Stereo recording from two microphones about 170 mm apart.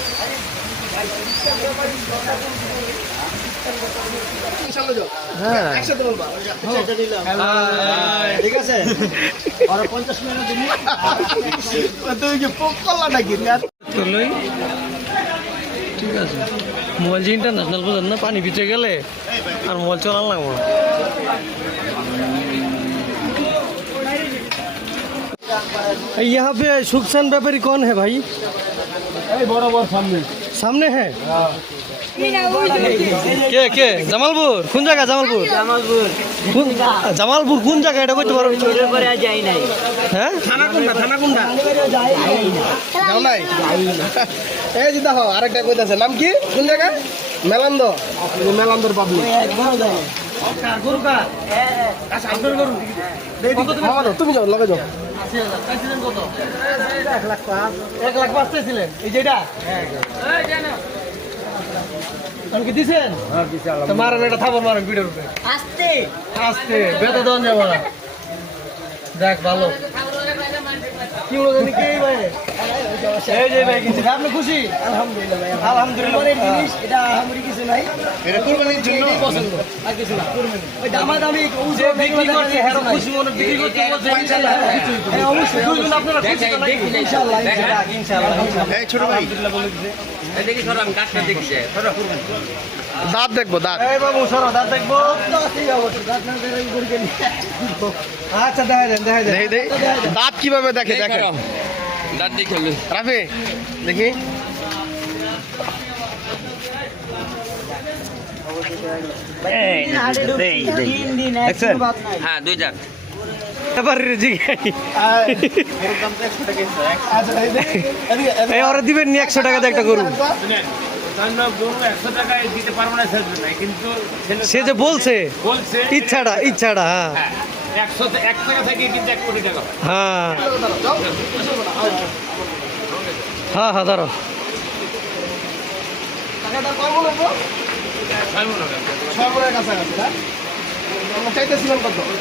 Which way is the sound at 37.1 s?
15° right (ahead or behind).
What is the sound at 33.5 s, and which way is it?
Speech, 5° left (ahead or behind).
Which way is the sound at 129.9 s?
5° right (ahead or behind).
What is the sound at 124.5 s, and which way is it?
A man's voice, 5° right (ahead or behind).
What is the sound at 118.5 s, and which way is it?
A man's voice, 10° right (ahead or behind).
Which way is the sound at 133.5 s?
5° right (ahead or behind).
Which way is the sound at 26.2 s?
40° right (ahead or behind).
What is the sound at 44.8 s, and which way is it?
Speech, 25° right (ahead or behind).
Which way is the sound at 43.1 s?
80° right.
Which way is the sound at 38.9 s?
5° right (ahead or behind).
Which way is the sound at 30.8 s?
40° right (ahead or behind).